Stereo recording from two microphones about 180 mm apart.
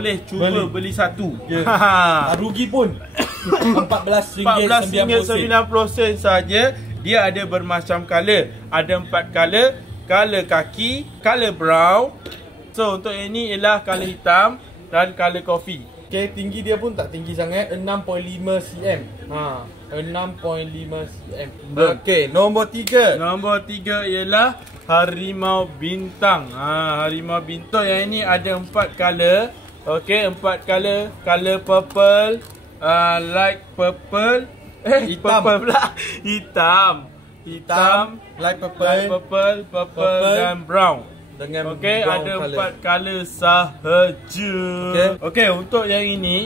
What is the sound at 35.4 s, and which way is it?
Speech, 10° left (ahead or behind).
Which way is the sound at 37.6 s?
25° right (ahead or behind).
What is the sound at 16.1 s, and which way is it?
Speech, 25° right (ahead or behind).